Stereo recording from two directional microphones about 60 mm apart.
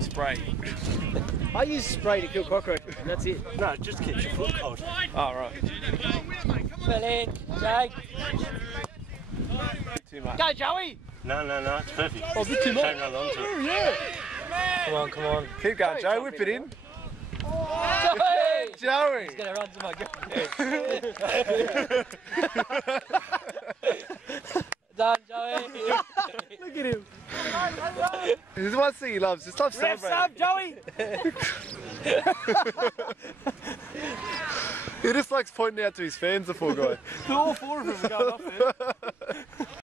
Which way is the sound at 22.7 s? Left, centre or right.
Centre.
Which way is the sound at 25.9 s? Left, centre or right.
Left.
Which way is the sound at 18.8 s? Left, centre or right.
Centre.